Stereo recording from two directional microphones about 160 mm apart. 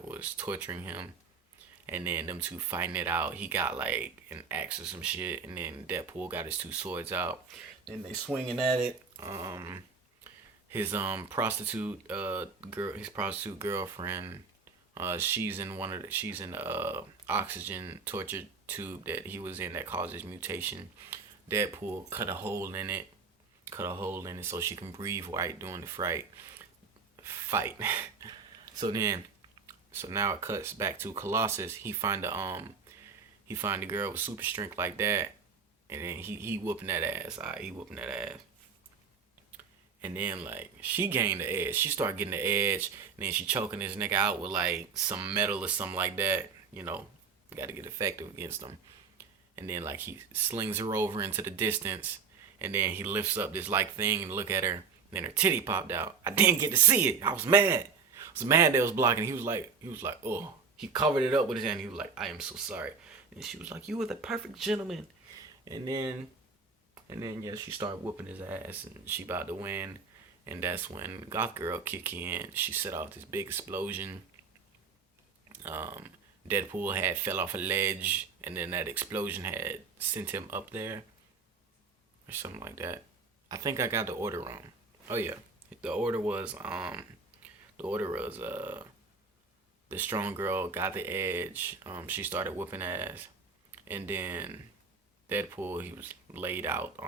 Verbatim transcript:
was torturing him. And then them two fighting it out. He got like an axe or some shit. And then Deadpool got his two swords out. Then they swinging at it. Um, his um prostitute uh girl, his prostitute girlfriend. Uh, she's in one of the, she's in the uh, oxygen torture tube that he was in that causes mutation. Deadpool cut a hole in it. Cut a hole in it so she can breathe right during the fight. Fight. so then. So now it cuts back to Colossus. He find the um, he find the girl with super strength like that, and then he he whooping that ass. All right, he whooping that ass. And then like she gained the edge. She started getting the edge, and then she choking this nigga out with like some metal or something like that. You know, got to get effective against him. And then like he slings her over into the distance, and then he lifts up this like thing and look at her. And then her titty popped out. I didn't get to see it. I was mad. I was mad that it was blocking. He was like, he was like, oh, he covered it up with his hand. He was like, I am so sorry. And she was like, you were the perfect gentleman. And then, and then, yeah, she started whooping his ass and she about to win. And that's when Goth Girl kick in. She set off this big explosion. Um, Deadpool had fell off a ledge and then that explosion had sent him up there or something like that. I think I got the order wrong. Oh yeah. The order was, um, The order was uh, the strong girl got the edge. Um, she started whooping ass, and then Deadpool he was laid out on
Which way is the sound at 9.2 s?
20° right (ahead or behind).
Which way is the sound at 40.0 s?
10° right (ahead or behind).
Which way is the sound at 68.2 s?
10° right (ahead or behind).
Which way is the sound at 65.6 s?
25° right (ahead or behind).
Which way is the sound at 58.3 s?
20° right (ahead or behind).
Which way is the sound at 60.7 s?
5° right (ahead or behind).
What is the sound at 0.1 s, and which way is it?
Speech, 10° right (ahead or behind).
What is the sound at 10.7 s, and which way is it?
Speech, 15° right (ahead or behind).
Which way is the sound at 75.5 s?
15° right (ahead or behind).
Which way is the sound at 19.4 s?
15° right (ahead or behind).